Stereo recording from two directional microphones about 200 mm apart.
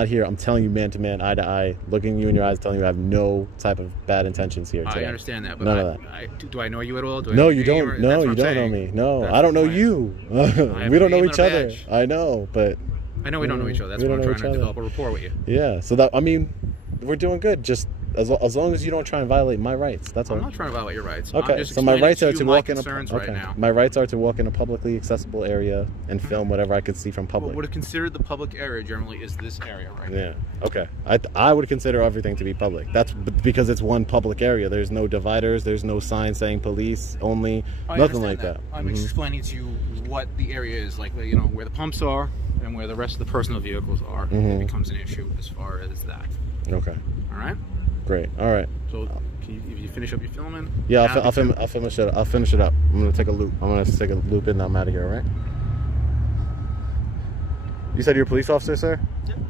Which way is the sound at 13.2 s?
5° right (ahead or behind).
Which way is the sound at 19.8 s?
35° right (ahead or behind).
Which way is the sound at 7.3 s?
35° right (ahead or behind).